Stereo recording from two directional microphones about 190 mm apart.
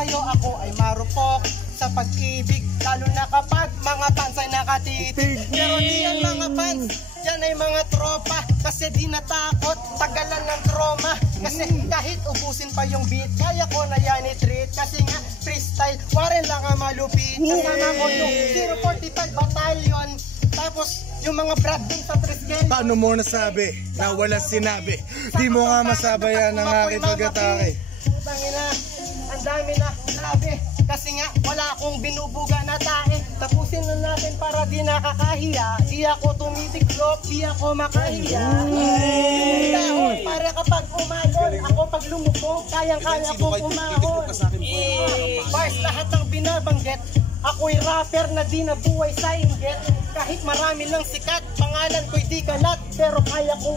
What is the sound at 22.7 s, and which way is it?
Speech, 60° right (ahead or behind).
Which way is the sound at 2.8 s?
5° left (ahead or behind).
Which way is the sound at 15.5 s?
Centre (ahead or behind).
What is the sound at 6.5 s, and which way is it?
Music, centre (ahead or behind).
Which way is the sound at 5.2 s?
10° right (ahead or behind).